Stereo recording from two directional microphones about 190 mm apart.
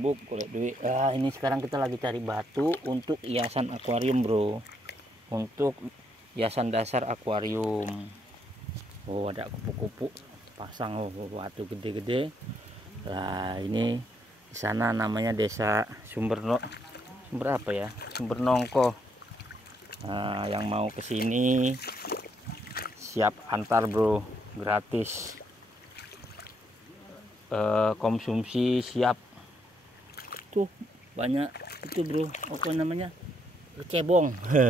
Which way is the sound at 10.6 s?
25° right (ahead or behind).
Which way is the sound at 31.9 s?
30° right (ahead or behind).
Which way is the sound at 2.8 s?
20° right (ahead or behind).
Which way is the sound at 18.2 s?
Centre (ahead or behind).